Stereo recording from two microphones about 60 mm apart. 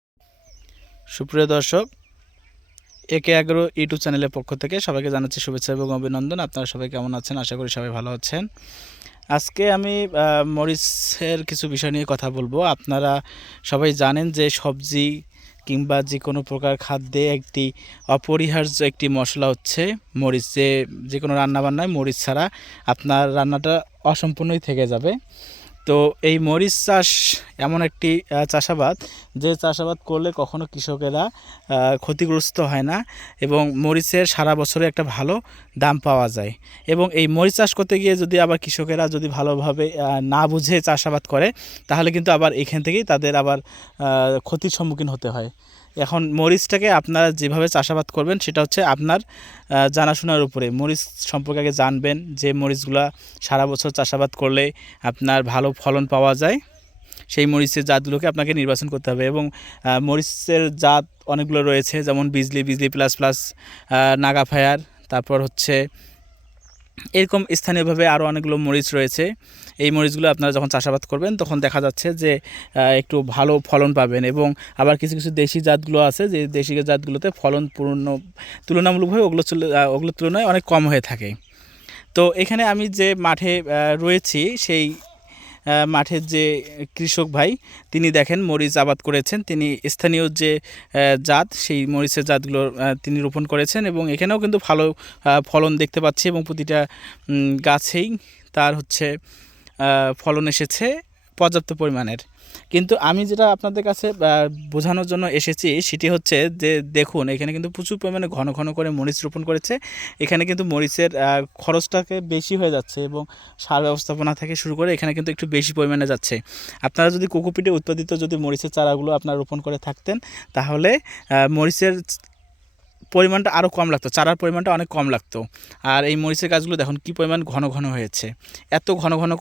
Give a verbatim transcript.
সুপ্রিয় দর্শক, একে এগ্রো ইউটিউব চ্যানেলের পক্ষ থেকে সবাইকে জানাচ্ছি শুভেচ্ছা এবং অভিনন্দন। আপনারা সবাই কেমন আছেন? আশা করি সবাই ভালো আছেন। আজকে আমি মরিচের কিছু বিষয় নিয়ে কথা বলবো। আপনারা সবাই জানেন যে সবজি কিংবা যে কোনো প্রকার খাদ্যে একটি অপরিহার্য একটি মশলা হচ্ছে মরিচ। যে যে কোনো রান্নাবান্নায় মরিচ ছাড়া আপনার রান্নাটা অসম্পূর্ণই থেকে যাবে। তো এই মরিচ চাষ এমন একটি চাষাবাদ যে চাষাবাদ করলে কখনো কৃষকেরা ক্ষতিগ্রস্ত হয় না এবং মরিচের সারা বছরে একটা ভালো দাম পাওয়া যায়। এবং এই মরিচ চাষ করতে গিয়ে যদি আবার কৃষকেরা যদি ভালোভাবে না বুঝে চাষাবাদ করে তাহলে কিন্তু আবার এখান থেকেই তাদের আবার ক্ষতির সম্মুখীন হতে হয়। এখন মরিচটাকে আপনারা যেভাবে চাষাবাদ করবেন সেটা হচ্ছে আপনার জানাশোনার উপরে। মরিচ সম্পর্কে আগে জানবেন যে মরিচগুলা সারা বছর চাষাবাদ করলে আপনার ভালো ফলন পাওয়া যায়, সেই মরিচের জাতগুলোকে আপনাকে নির্বাচন করতে হবে। এবং মরিচের জাত অনেকগুলো রয়েছে, যেমন বিজলি, বিজলি প্লাস প্লাস, নাগা ফায়ার, তারপর হচ্ছে এরকম স্থানীয়ভাবে আরও অনেকগুলো মরিচ রয়েছে। এই মরিচগুলো আপনারা যখন চাষাবাদ করবেন তখন দেখা যাচ্ছে যে একটু ভালো ফলন পাবেন। এবং আবার কিছু কিছু দেশি জাতগুলো আছে যে দেশি জাতগুলোতে ফলন পূর্ণ তুলনামূলকভাবে ওগুলো ওগুলোর তুলনায় অনেক কম হয়ে থাকে। তো এখানে আমি যে মাঠে রয়েছি সেই মাঠের যে কৃষক ভাই তিনি দেখেন মরিচ আবাদ করেছেন। তিনি স্থানীয় যে জাত সেই মরিচের জাতগুলো তিনি রোপণ করেছেন এবং এখানেও কিন্তু ভালো ফলন দেখতে পাচ্ছি এবং প্রতিটা গাছেই তার হচ্ছে ফলন এসেছে পর্যাপ্ত পরিমাণের। কিন্তু আমি যেটা আপনাদের কাছে বোঝানোর জন্য এসেছি সেটি হচ্ছে যে দেখুন এখানে কিন্তু প্রচুর পরিমাণে ঘন ঘন করে মরিচ রোপণ করেছে। এখানে কিন্তু মরিচের খরচটাকে বেশি হয়ে যাচ্ছে এবং সার ব্যবস্থাপনা থেকে শুরু করে এখানে কিন্তু একটু বেশি পরিমাণে যাচ্ছে। আপনারা যদি কোকোপিটে উৎপাদিত যদি মরিচের চারাগুলো আপনারা রোপণ করে থাকতেন তাহলে মরিচের পরিমাণটা আরও কম লাগতো, চারার পরিমাণটা অনেক কম লাগতো। আর এই মরিচের গাছগুলো দেখুন কী পরিমাণ ঘন ঘন হয়েছে, এত ঘন ঘন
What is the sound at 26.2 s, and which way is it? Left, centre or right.
Speech, centre.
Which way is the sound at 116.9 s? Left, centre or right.
Left.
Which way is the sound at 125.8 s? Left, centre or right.
Centre.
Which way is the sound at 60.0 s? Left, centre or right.
Left.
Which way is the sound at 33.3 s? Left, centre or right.
Left.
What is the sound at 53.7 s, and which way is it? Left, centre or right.
Speech, left.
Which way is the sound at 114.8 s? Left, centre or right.
Left.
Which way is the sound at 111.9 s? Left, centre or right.
Left.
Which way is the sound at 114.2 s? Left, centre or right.
Left.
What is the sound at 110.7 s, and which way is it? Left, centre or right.
Speech, left.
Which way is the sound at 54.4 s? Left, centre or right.
Left.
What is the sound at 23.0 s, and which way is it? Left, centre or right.
Speech, centre.